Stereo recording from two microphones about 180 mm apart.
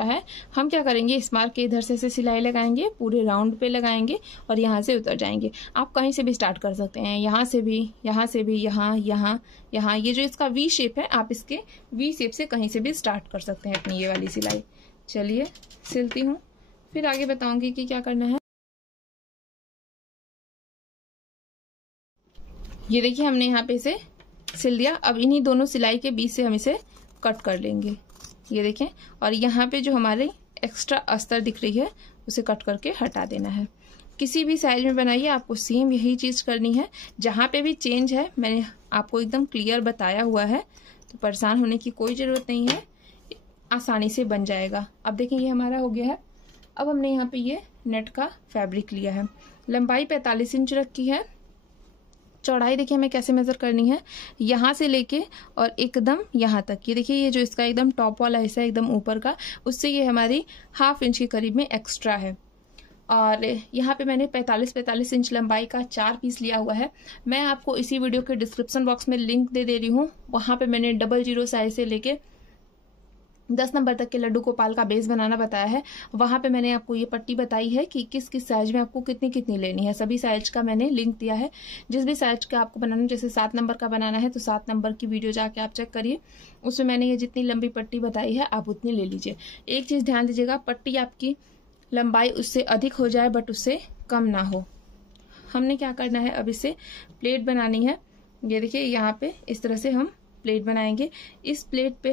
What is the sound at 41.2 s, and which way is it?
Speech, 45° left (ahead or behind).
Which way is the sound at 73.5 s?
45° left (ahead or behind).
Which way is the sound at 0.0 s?
35° left (ahead or behind).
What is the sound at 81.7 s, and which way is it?
A woman's voice, 45° left (ahead or behind).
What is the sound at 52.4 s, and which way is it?
Speech, 45° left (ahead or behind).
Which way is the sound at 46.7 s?
20° left (ahead or behind).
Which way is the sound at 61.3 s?
50° left (ahead or behind).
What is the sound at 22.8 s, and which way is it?
A woman's voice, 40° left (ahead or behind).